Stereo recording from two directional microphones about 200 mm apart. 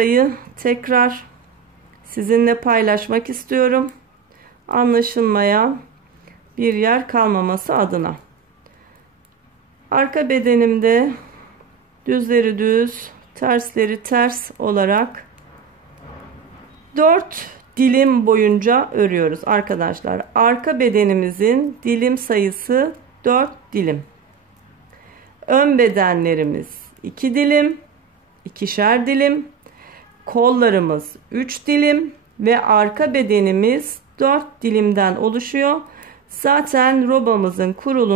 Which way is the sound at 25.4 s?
45° right (ahead or behind).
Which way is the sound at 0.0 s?
45° right (ahead or behind).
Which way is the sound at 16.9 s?
45° right (ahead or behind).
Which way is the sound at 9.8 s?
45° right (ahead or behind).